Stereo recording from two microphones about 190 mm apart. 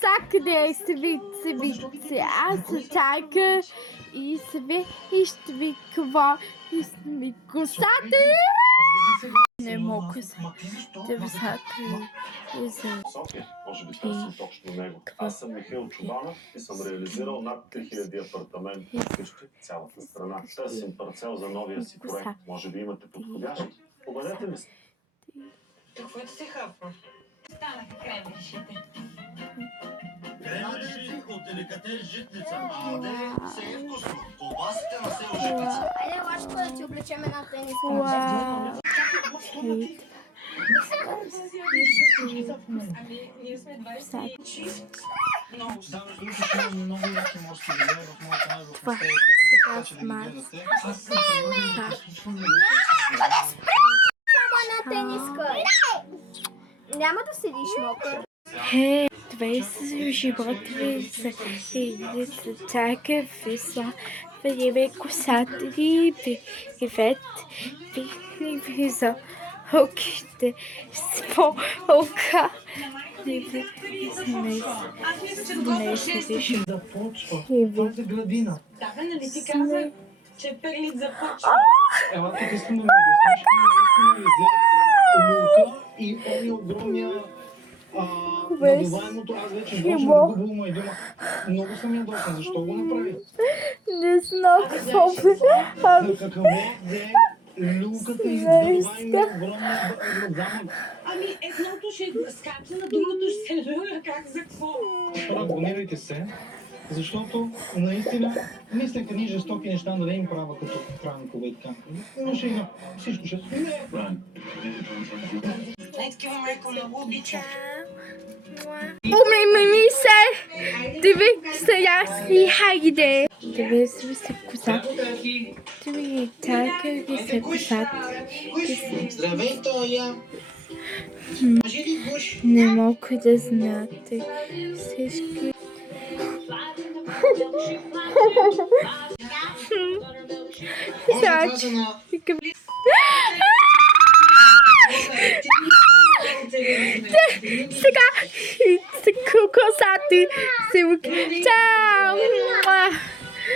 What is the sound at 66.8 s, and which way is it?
A woman's voice, 5° left (ahead or behind).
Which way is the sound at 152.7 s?
Centre (ahead or behind).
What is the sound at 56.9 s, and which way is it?
Speech, 10° left (ahead or behind).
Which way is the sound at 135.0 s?
5° left (ahead or behind).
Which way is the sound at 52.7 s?
Centre (ahead or behind).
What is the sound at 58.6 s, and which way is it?
A woman's voice, 5° left (ahead or behind).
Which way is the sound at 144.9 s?
Centre (ahead or behind).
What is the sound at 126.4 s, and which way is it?
Speech, 5° left (ahead or behind).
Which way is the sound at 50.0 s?
20° right (ahead or behind).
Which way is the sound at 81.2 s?
5° left (ahead or behind).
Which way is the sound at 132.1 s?
5° left (ahead or behind).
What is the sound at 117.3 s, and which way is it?
A woman's voice, 10° left (ahead or behind).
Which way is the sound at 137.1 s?
5° right (ahead or behind).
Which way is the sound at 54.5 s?
20° left (ahead or behind).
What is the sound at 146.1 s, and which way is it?
Speech, centre (ahead or behind).